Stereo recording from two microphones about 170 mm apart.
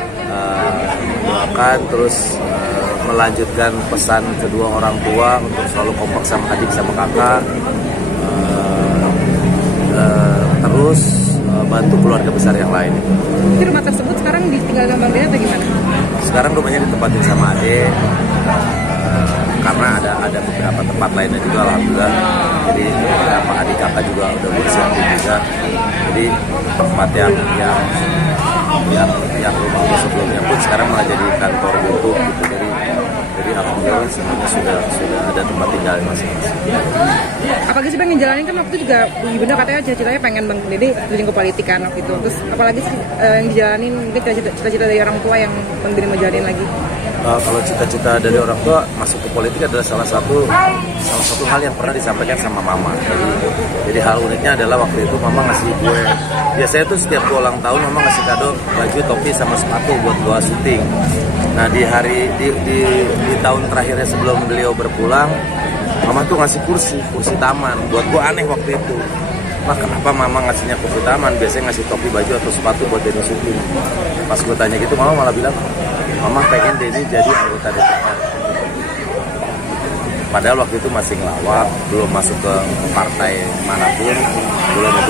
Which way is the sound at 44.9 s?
65° right (ahead or behind).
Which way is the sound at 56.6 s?
10° left (ahead or behind).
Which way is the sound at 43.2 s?
65° right (ahead or behind).